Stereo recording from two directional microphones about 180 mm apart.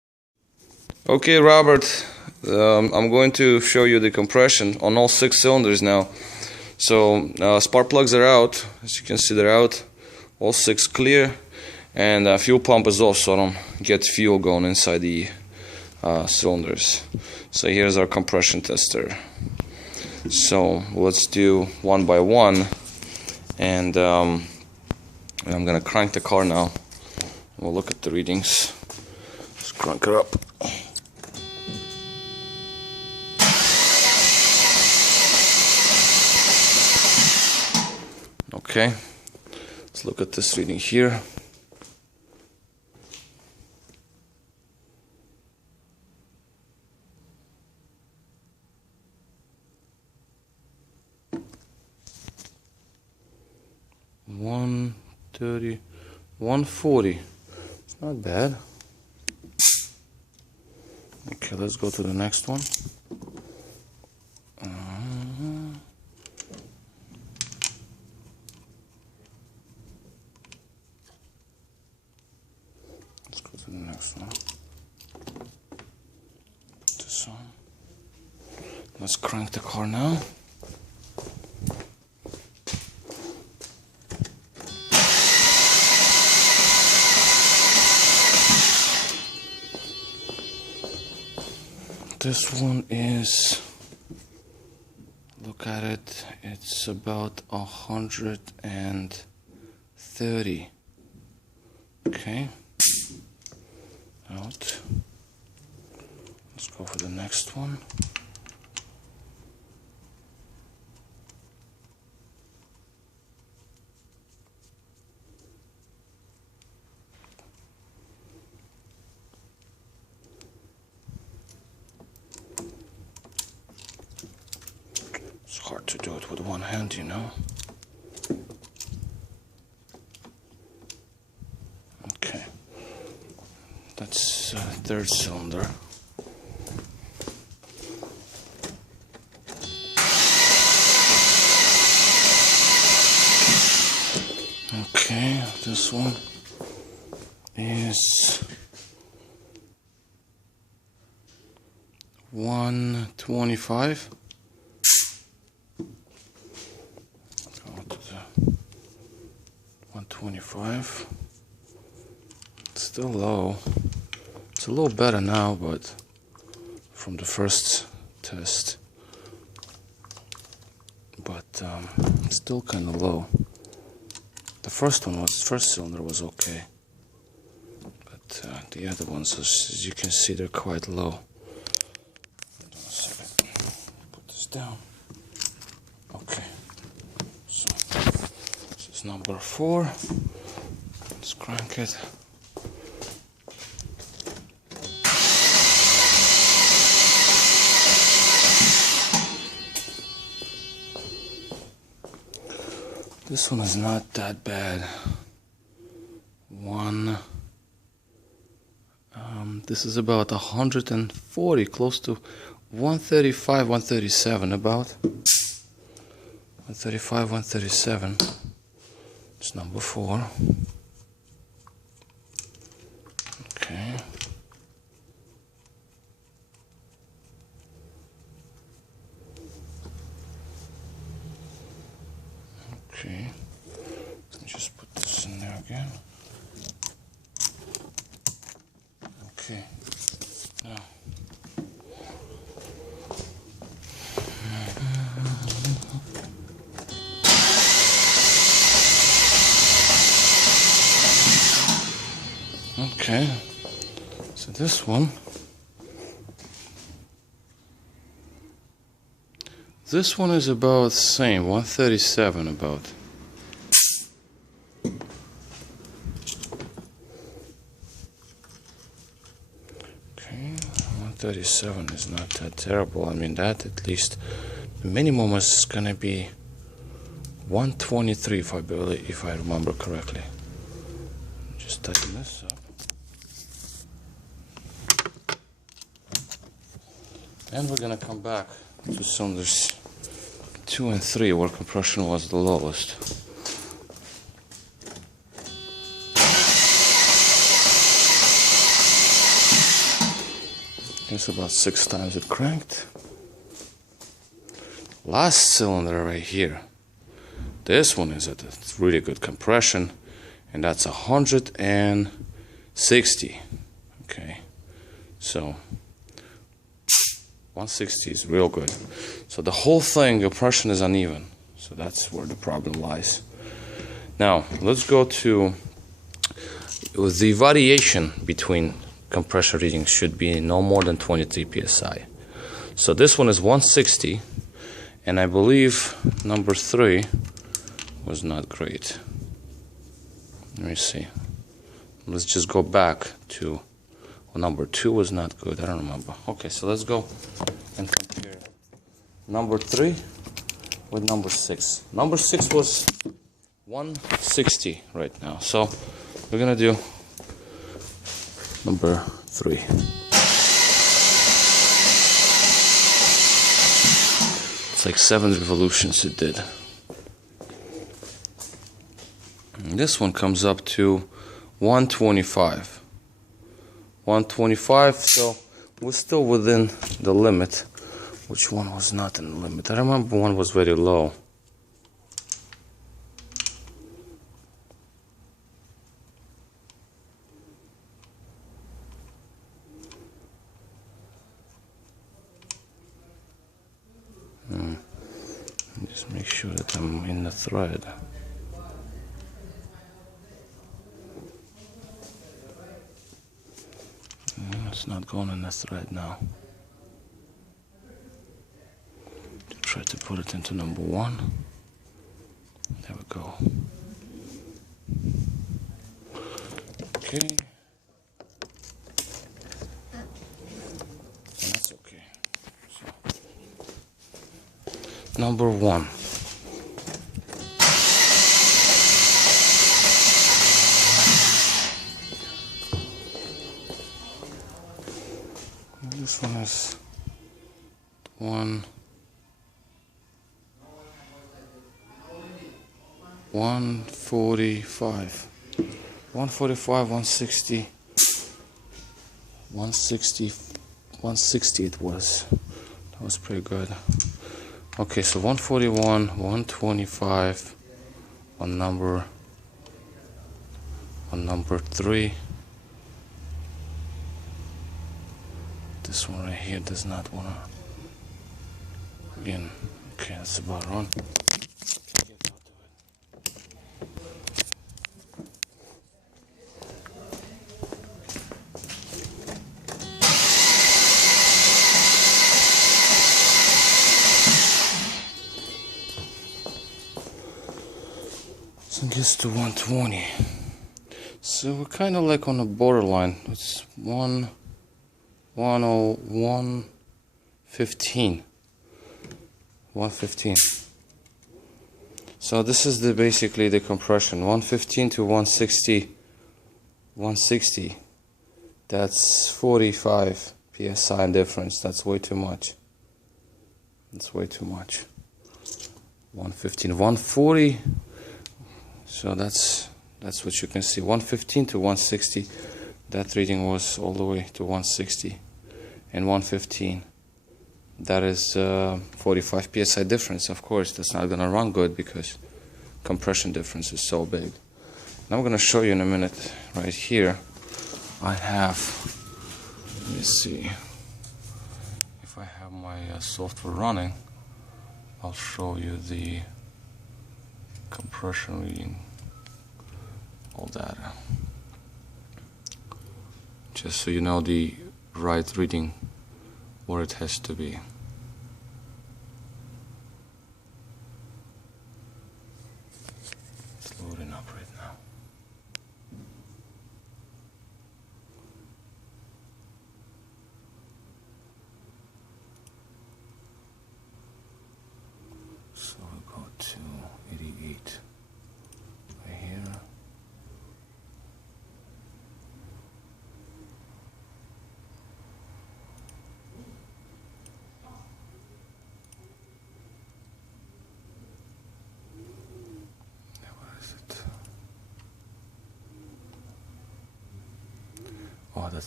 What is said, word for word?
Okay, Robert, um, I'm going to show you the compression on all six cylinders now. So uh, spark plugs are out, as you can see they're out, all six clear, and uh, fuel pump is off, so I don't get fuel going inside the uh, cylinders. So here's our compression tester. So let's do one by one, and um, I'm gonna crank the car now. We'll look at the readings. Let's crank it up. Okay, let's look at this reading here. one thirty, one forty. Not bad. Okay, let's go to the next one. Uh, let's go to the next one. This one. Let's crank the car now. This one is, look at it, it's about a hundred and thirty. Okay, out. Let's go for the next one. It's hard to do it with one hand, you know. Okay, that's uh, third cylinder. Okay, this one is one twenty-five. one twenty-five. It's still low. It's a little better now, but from the first test, but um, it's still kind of low. The first one was, first cylinder was okay. But uh, the other ones, as you can see, they're quite low. Put this down. Okay. So this is number four. Let's crank it. This one is not that bad. One, um, this is about one hundred forty, close to one thirty-five, one thirty-seven, about one thirty-five, one thirty-seven. It's number four. Okay. Okay, just put this in there again. Okay, now okay, so this one This one is about the same, one thirty-seven about. Okay, one thirty-seven is not that terrible. I mean, that at least the minimum is gonna be one twenty-three if I believe, if I remember correctly. Just tighten this up. And we're gonna come back to cylinders two and three where compression was the lowest. It's about six times it cranked. Last cylinder right here. This one is at a really good compression, and that's one hundred sixty. Okay, so one sixty is real good. So the whole thing, oppression is uneven. So that's where the problem lies. Now, let's go to the variation between compression readings should be no more than twenty-three P S I. So this one is one sixty, and I believe number three was not great. Let me see. Let's just go back to, well, number two was not good. I don't remember. Okay, so let's go and compare number three with number six. Number six was one sixty right now. So we're gonna do number three. It's like seven revolutions it did. And this one comes up to one twenty-five. one twenty-five, so we're still within the limit. Which one was not in the limit? I remember one was very low. Hmm. Just make sure that I'm in the thread. It's not going in the thread now. Try to put it into number one. There we go. Okay. And that's okay. So, number one. This one is one, one forty-five, one forty-five, one sixty, one sixty, one sixty. It was. That was pretty good. Okay, so one forty-one, one twenty-five on number on number three. This one right here does not wanna again. Okay, that's about on. So it gets to one twenty. So we're kind of like on the borderline. It's one. one oh one fifteen. one fifteen. So this is the basically the compression. one fifteen to one sixty. one sixty. That's forty-five P S I difference. That's way too much. That's way too much. one fifteen. one forty. So that's that's what you can see. one fifteen to one sixty. That reading was all the way to one sixty. And one fifteen, that is uh, forty-five P S I difference. Of course, that's not gonna run good because compression difference is so big. Now I'm gonna show you in a minute. Right here, I have. Let me see if I have my uh, software running. I'll show you the compression reading, all data, just so you know the right reading where it has to be. It's loading up right now. So we go to eighty-eight right here. Oh, the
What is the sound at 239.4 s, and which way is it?
Gears, 20° left (ahead or behind).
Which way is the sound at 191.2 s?
Centre (ahead or behind).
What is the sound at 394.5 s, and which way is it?
Roaring cats, 15° left (ahead or behind).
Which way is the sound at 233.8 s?
10° left (ahead or behind).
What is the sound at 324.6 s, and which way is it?
Speech, 5° left (ahead or behind).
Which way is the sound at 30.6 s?
35° left (ahead or behind).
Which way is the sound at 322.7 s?
10° left (ahead or behind).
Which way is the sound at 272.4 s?
5° left (ahead or behind).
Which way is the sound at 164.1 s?
Centre (ahead or behind).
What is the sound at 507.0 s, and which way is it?
Speech, 5° left (ahead or behind).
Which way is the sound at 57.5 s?
15° left (ahead or behind).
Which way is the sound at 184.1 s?
10° right (ahead or behind).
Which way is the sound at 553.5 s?
Centre (ahead or behind).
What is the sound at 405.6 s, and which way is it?
Speech, 5° left (ahead or behind).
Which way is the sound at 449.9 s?
25° left (ahead or behind).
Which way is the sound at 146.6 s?
5° right (ahead or behind).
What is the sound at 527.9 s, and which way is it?
Speech, 5° left (ahead or behind).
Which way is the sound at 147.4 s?
10° left (ahead or behind).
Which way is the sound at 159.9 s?
10° left (ahead or behind).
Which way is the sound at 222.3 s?
5° left (ahead or behind).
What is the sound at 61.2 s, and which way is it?
Speech, 10° left (ahead or behind).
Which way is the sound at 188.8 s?
Centre (ahead or behind).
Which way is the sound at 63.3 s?
20° left (ahead or behind).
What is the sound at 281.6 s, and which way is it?
Speech, 5° left (ahead or behind).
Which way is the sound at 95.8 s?
Centre (ahead or behind).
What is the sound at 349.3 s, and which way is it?
Speech, 10° right (ahead or behind).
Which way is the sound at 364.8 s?
5° right (ahead or behind).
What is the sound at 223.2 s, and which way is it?
Typing, centre (ahead or behind).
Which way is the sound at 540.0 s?
5° left (ahead or behind).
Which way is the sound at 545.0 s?
Centre (ahead or behind).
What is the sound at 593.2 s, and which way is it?
Whispering, 15° right (ahead or behind).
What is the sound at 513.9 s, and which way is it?
Speech, 10° left (ahead or behind).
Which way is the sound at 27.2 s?
Centre (ahead or behind).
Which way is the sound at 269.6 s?
10° left (ahead or behind).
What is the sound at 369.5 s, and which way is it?
Speech, centre (ahead or behind).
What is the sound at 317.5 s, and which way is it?
Speech, centre (ahead or behind).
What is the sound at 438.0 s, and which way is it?
Speech, centre (ahead or behind).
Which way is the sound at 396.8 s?
10° left (ahead or behind).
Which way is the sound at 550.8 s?
Centre (ahead or behind).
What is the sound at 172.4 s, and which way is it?
Speech, 25° left (ahead or behind).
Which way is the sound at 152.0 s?
Centre (ahead or behind).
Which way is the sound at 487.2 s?
15° left (ahead or behind).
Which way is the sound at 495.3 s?
Centre (ahead or behind).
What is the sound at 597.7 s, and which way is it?
Bird, 15° right (ahead or behind).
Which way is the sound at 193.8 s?
40° left (ahead or behind).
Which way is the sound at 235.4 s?
10° left (ahead or behind).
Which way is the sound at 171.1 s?
10° left (ahead or behind).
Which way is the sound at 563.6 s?
Centre (ahead or behind).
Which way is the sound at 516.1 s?
15° left (ahead or behind).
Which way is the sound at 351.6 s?
35° right (ahead or behind).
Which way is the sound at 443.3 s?
Centre (ahead or behind).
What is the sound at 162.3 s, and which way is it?
Computer keyboard, 5° left (ahead or behind).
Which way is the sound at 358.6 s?
20° left (ahead or behind).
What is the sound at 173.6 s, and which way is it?
Computer keyboard, centre (ahead or behind).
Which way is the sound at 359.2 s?
15° left (ahead or behind).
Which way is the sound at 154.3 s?
15° left (ahead or behind).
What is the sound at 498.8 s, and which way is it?
Drawer open or close, 5° left (ahead or behind).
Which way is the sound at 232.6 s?
5° right (ahead or behind).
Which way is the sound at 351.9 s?
15° right (ahead or behind).